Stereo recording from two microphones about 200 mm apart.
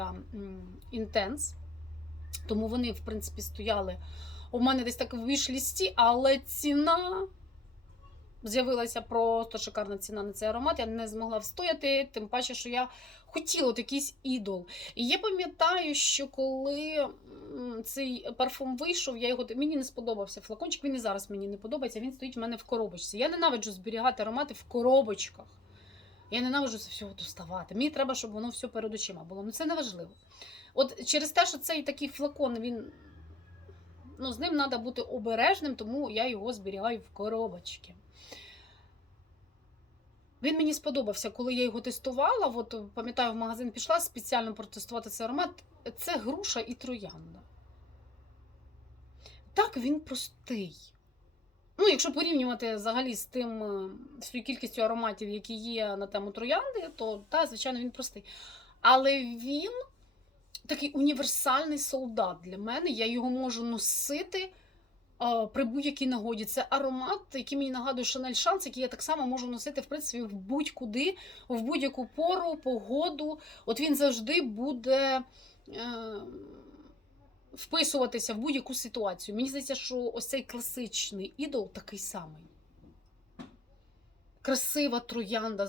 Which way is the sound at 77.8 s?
Centre (ahead or behind).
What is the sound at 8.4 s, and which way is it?
Speech, centre (ahead or behind).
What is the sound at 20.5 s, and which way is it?
Speech, 25° left (ahead or behind).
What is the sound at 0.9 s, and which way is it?
Speech, centre (ahead or behind).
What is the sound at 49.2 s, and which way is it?
A woman's voice, centre (ahead or behind).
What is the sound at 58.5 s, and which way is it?
A woman's voice, centre (ahead or behind).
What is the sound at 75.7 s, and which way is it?
Speech, centre (ahead or behind).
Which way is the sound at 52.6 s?
Centre (ahead or behind).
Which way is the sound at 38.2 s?
Centre (ahead or behind).